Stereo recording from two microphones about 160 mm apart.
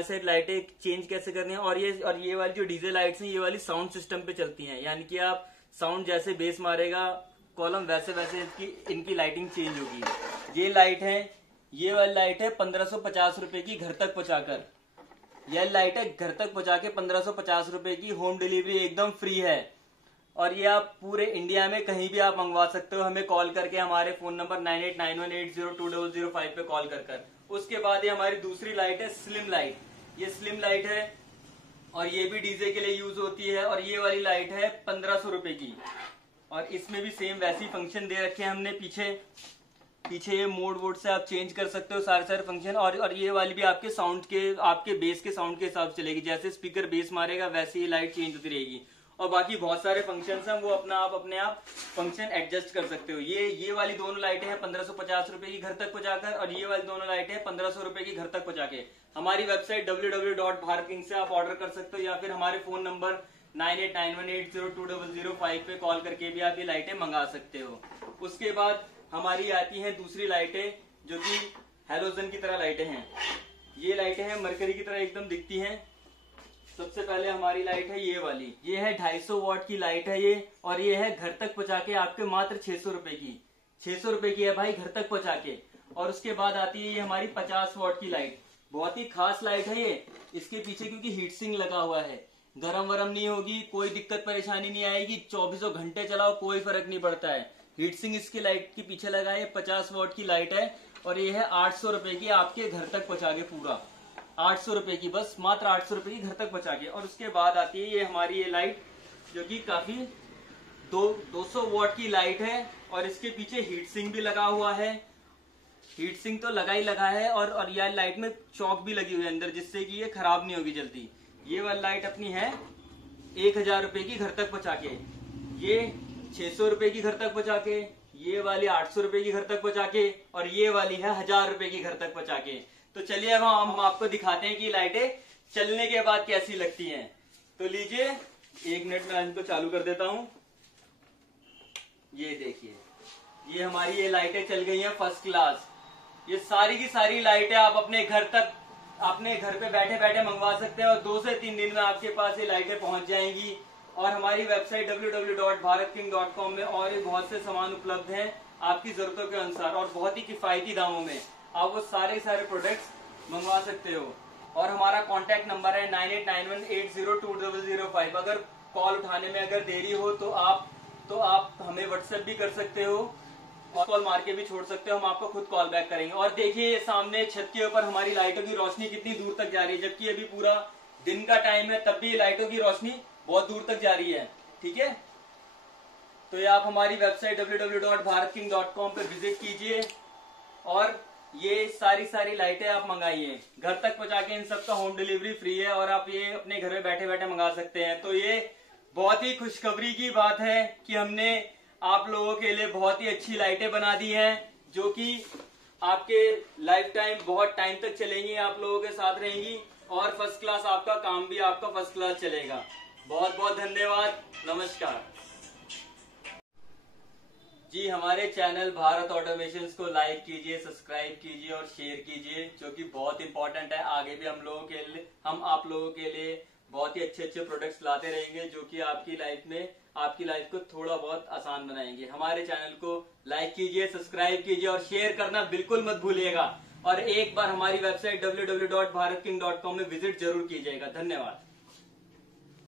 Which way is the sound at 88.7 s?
20° left (ahead or behind).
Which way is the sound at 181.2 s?
65° left (ahead or behind).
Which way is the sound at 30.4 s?
10° right (ahead or behind).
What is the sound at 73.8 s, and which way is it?
A man's voice, 5° right (ahead or behind).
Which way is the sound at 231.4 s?
5° right (ahead or behind).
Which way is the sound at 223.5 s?
Centre (ahead or behind).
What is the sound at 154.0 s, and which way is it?
A man's voice, 20° left (ahead or behind).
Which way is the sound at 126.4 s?
Centre (ahead or behind).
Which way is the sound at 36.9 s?
5° right (ahead or behind).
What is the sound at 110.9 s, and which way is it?
A man's voice, centre (ahead or behind).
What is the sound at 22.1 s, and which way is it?
A man's voice, 25° right (ahead or behind).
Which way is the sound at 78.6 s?
10° left (ahead or behind).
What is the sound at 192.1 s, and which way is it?
Speech, 10° right (ahead or behind).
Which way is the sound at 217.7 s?
5° right (ahead or behind).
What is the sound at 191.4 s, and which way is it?
Speech, centre (ahead or behind).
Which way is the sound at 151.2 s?
Centre (ahead or behind).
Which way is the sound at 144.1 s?
10° right (ahead or behind).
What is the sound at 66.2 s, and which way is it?
A man's voice, centre (ahead or behind).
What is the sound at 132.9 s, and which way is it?
A man's voice, centre (ahead or behind).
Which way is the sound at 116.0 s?
5° left (ahead or behind).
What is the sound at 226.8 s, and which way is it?
Speech, 5° right (ahead or behind).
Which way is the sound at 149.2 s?
20° right (ahead or behind).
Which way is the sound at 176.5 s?
10° right (ahead or behind).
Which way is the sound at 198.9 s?
Centre (ahead or behind).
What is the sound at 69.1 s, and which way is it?
A man's voice, 15° right (ahead or behind).